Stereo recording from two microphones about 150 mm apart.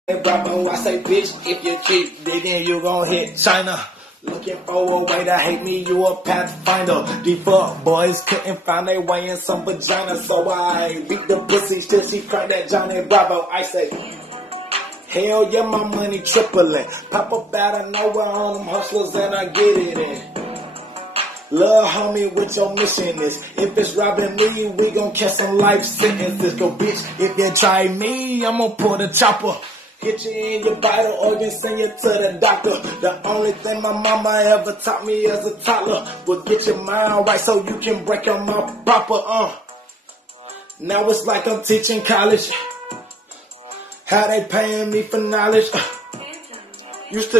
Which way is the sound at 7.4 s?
15° right (ahead or behind).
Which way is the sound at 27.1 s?
20° right (ahead or behind).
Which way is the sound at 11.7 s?
15° right (ahead or behind).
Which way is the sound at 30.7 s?
40° right (ahead or behind).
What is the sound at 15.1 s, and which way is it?
Speech, 15° right (ahead or behind).